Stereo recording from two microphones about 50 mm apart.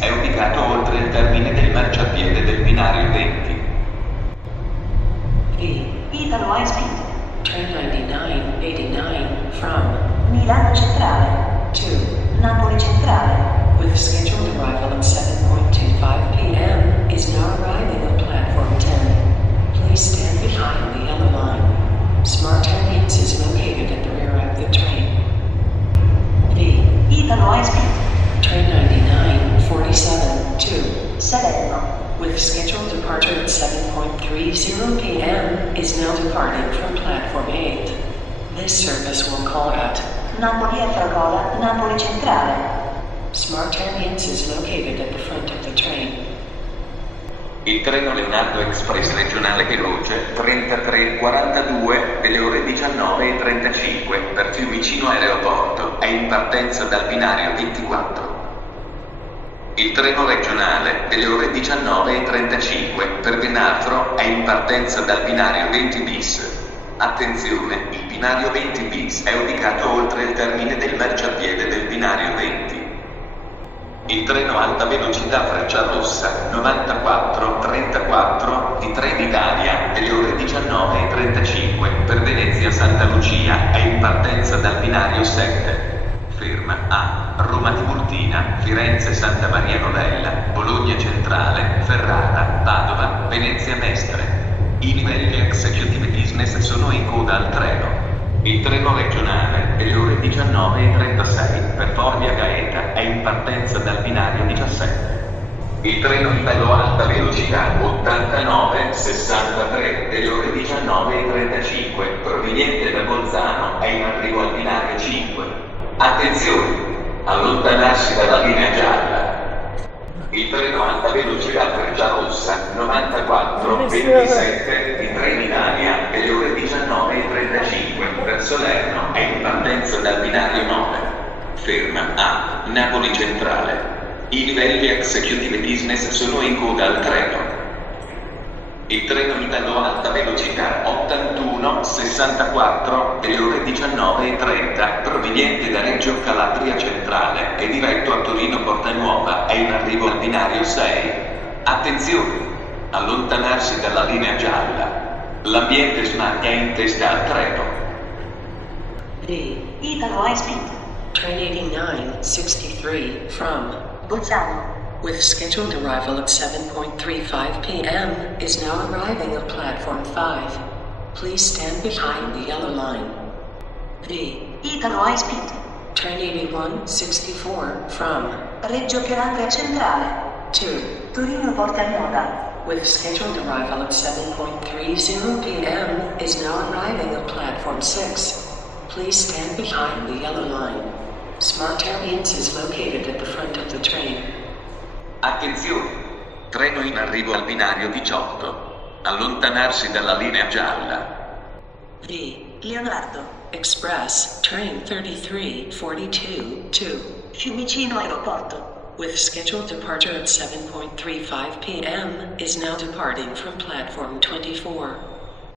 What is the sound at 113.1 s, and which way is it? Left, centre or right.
A man's voice, centre.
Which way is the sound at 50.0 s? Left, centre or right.
Right.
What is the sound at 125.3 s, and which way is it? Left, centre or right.
Speech, left.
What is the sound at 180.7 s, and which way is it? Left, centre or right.
A man's voice, right.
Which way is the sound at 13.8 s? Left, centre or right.
Right.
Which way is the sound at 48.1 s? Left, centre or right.
Right.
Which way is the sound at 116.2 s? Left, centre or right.
Centre.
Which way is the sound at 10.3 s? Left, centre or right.
Right.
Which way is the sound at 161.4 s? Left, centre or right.
Centre.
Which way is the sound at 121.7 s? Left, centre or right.
Centre.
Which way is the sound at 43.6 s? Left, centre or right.
Right.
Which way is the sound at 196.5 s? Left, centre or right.
Centre.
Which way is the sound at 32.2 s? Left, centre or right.
Right.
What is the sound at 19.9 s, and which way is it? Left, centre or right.
A man's voice, right.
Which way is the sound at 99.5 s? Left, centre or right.
Right.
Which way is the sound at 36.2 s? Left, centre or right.
Centre.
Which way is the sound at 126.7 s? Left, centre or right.
Left.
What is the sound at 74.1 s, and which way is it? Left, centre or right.
A man's voice, centre.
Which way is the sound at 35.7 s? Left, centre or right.
Centre.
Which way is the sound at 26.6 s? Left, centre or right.
Right.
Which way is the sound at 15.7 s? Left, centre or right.
Right.